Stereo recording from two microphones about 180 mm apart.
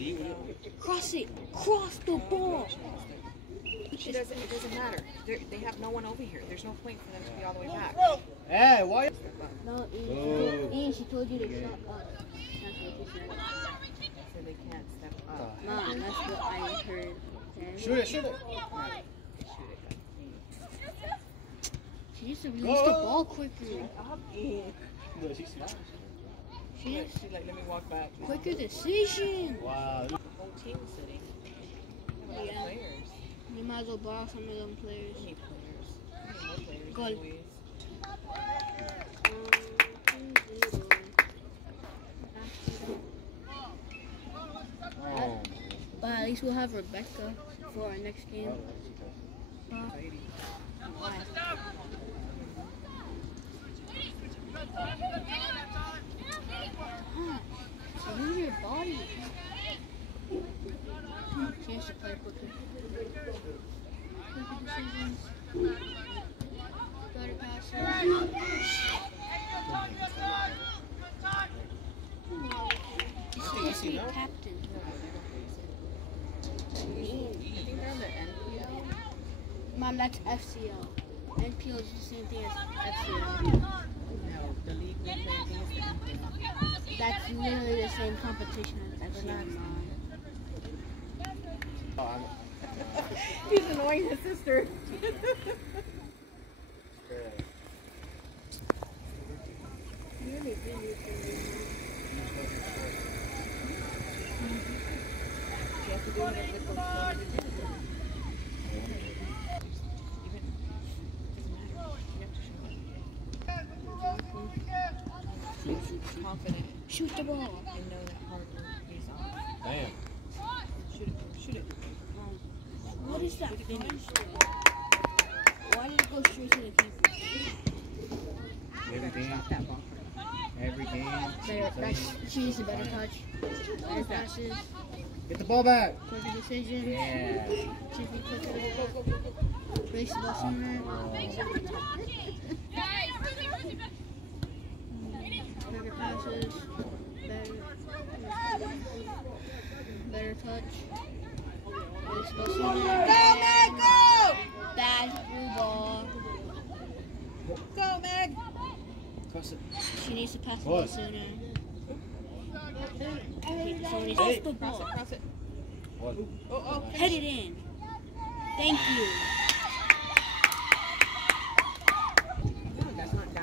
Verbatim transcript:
Cross it. Cross the ball. It doesn't, it doesn't matter. They're, they have no one over here. There's no point for them to be all the way back. Hey, why? No, Ian, oh. Ian, she told you to step up. That's what she said. So they can't step up. Nah, that's what I heard. Okay? Shoot it, shoot it. Right. She needs to release oh. the ball quicker. No, she's smart. She is. She's like, let me walk back. Quicker decision. Wow. The whole team is sitting. They have a lot of players. You might as well borrow some of them players. We need players. We need more players. Goal. Oh. But at least we'll have Rebecca for our next game. Uh, why? Huh. So move your body. She has to play quicker. Gotta pass it. He's the captain. I think they're on the N P L. Mom, that's F C L. N P L is the same thing as F C L. No, the league we play against the N P L. That's literally the same competition as F C L. Mom. He's annoying his sister. Confident. Shoot the ball. And know that hard work pays off. Damn. Shoot it. Shoot it. Um, what is that finish? Why did it go straight to the keeper? Every game. That ball. Every game. Better, that's, she needs a better touch. Better passes. Get the ball back. Quicker decisions. Yeah. She can quicker. Race the ball somewhere. Better passes, better, better touch. Go, Meg, go! Bad through ball. Go, Meg! Cross it. She needs to pass the ball sooner. Someone needs to pass the ball. Cross it, cross it. What? Oh, oh, head it in. Thank you.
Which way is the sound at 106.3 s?
65° left (ahead or behind).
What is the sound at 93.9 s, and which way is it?
Speech, 65° left (ahead or behind).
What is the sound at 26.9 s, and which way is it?
Speech, 50° left (ahead or behind).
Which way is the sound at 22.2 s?
60° left (ahead or behind).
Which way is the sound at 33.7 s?
50° left (ahead or behind).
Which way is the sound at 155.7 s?
45° left (ahead or behind).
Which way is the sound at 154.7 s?
50° left (ahead or behind).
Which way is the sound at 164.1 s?
35° left (ahead or behind).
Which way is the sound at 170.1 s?
55° left (ahead or behind).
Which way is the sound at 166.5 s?
45° left (ahead or behind).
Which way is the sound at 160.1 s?
45° left (ahead or behind).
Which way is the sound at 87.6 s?
80° left.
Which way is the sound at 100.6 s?
60° left (ahead or behind).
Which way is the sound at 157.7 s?
50° left (ahead or behind).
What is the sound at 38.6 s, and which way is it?
Run, 30° left (ahead or behind).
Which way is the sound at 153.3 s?
55° left (ahead or behind).